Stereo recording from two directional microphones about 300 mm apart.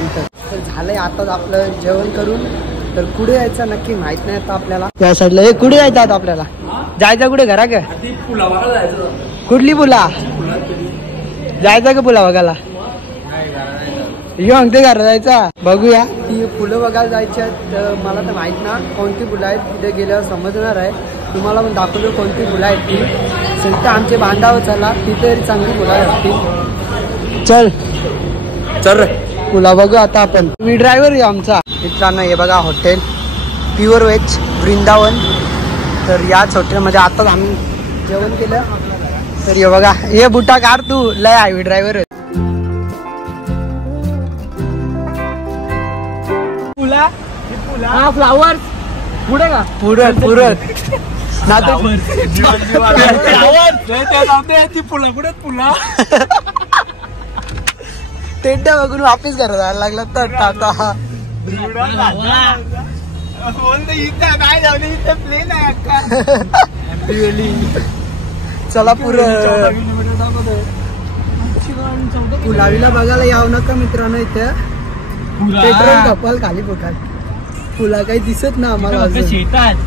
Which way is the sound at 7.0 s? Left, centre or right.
Centre.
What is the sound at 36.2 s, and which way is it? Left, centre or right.
Speech, centre.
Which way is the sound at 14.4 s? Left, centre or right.
Centre.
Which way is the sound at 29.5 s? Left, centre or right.
Centre.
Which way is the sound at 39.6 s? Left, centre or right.
Centre.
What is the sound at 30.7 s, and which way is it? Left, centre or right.
Speech, centre.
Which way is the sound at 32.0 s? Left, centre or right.
Centre.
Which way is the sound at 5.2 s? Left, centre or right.
Centre.